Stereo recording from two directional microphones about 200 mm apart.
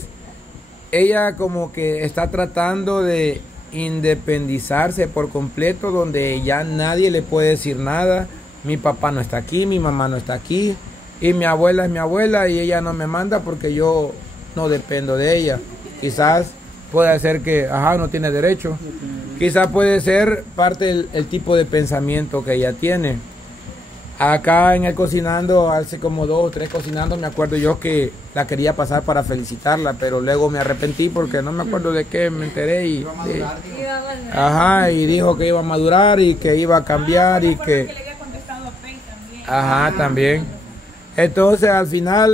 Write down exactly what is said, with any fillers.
ella como que está tratando de independizarse por completo, donde ya nadie le puede decir nada. Mi papá no está aquí, mi mamá no está aquí, y mi abuela es mi abuela y ella no me manda porque yo no dependo de ella. Quizás puede ser que, ajá, no tiene derecho. Quizás puede ser parte del el tipo de pensamiento que ella tiene. Acá en el cocinando, hace como dos o tres cocinando, me acuerdo yo que la quería pasar para felicitarla, pero luego me arrepentí porque no me acuerdo de qué me enteré y, y ajá, y dijo que iba a madurar y que iba a cambiar y que, ajá, también. Entonces al final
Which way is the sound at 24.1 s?
5° left (ahead or behind).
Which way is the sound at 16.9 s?
10° right (ahead or behind).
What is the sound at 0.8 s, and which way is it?
Speech, 10° left (ahead or behind).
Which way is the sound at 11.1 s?
10° left (ahead or behind).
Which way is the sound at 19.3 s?
5° left (ahead or behind).